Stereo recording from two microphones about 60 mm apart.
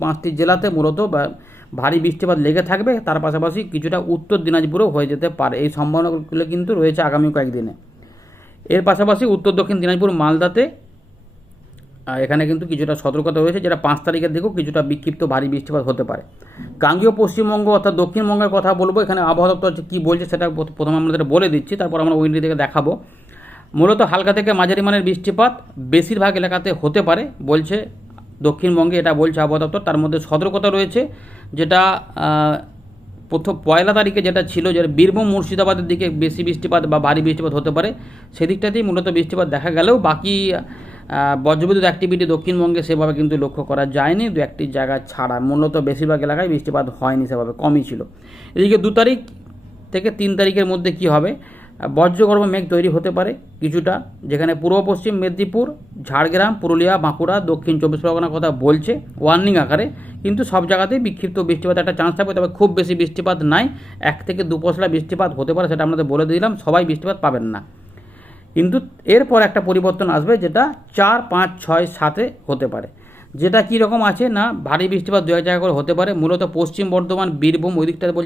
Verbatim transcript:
পাঁচটি জেলাতে মূলত ভারী বৃষ্টিপাত লেগে থাকবে। তার পাশাপাশি কিছুটা উত্তর দিনাজপুরেও হয়ে যেতে পারে, এই সম্ভাবনাগুলো কিন্তু রয়েছে আগামী কয়েকদিনে। এর পাশাপাশি উত্তর দক্ষিণ দিনাজপুর মালদাতে এখানে কিন্তু কিছুটা সতর্কতা রয়েছে, যেটা পাঁচ তারিখের দিকেও কিছুটা বিক্ষিপ্ত ভারী বৃষ্টিপাত হতে পারে। গাঙ্গেয় পশ্চিমবঙ্গ অর্থাৎ দক্ষিণবঙ্গের কথা বলবো। এখানে আবহাওয়া দপ্তর কী বলছে সেটা প্রথমে আমাদের বলে দিচ্ছি, তারপর আমরা উইন্ডি থেকে দেখাবো। মূলত হালকা থেকে মাঝারি মানের বৃষ্টিপাত বেশিরভাগ এলাকাতে হতে পারে বলছে দক্ষিণবঙ্গে, এটা বলছে আবহাওয়া দপ্তর। তার মধ্যে সতর্কতা রয়েছে, যেটা প্রথম পয়লা তারিখে যেটা ছিল, যে বীরভূম মুর্শিদাবাদের দিকে বেশি বৃষ্টিপাত বা ভারী বৃষ্টিপাত হতে পারে, সেদিকটাতেই মূলত বৃষ্টিপাত দেখা গেলেও বাকি বজ্রবিদ্যুৎ অ্যাক্টিভিটি দক্ষিণবঙ্গে সেভাবে কিন্তু লক্ষ্য করা যায়নি, দু একটি জায়গা ছাড়া। মূলত বেশিরভাগ এলাকায় বৃষ্টিপাত হয়নি, সেভাবে কমই ছিল। এদিকে দু তারিখ থেকে তিন তারিখের মধ্যে কি হবে, বজ্রগর্ভ মেঘ তৈরি হতে পারে কিছুটা, যেখানে পূর্ব পশ্চিম মেদিনীপুর, ঝাড়গ্রাম, পুরুলিয়া, বাঁকুড়া, দক্ষিণ চব্বিশ পরগনার কথা বলছে ওয়ার্নিং আকারে, কিন্তু সব জায়গাতেই বিক্ষিপ্ত বৃষ্টিপাত একটা চান্স থাকবে। তবে খুব বেশি বৃষ্টিপাত নাই, এক থেকে দু পশলা বৃষ্টিপাত হতে পারে, সেটা আমাদের বলে দিলাম। সবাই বৃষ্টিপাত পাবেন না, কিন্তু এরপর একটা পরিবর্তন আসবে, যেটা চার পাঁচ ছয় সাতে হতে পারে। যেটা কী রকম আছে না, ভারী বৃষ্টিপাত দু এক জায়গা করে হতে পারে, মূলত পশ্চিম বর্ধমান, বীরভূম ওই দিকটাতে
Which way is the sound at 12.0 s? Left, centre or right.
Left.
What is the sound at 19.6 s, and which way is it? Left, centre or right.
Speech, left.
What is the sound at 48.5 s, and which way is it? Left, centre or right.
Speech, centre.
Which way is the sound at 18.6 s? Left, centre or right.
Left.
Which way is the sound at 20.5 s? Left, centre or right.
Left.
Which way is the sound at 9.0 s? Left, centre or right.
Left.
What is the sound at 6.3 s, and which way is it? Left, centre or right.
Speech, left.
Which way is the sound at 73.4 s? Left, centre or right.
Left.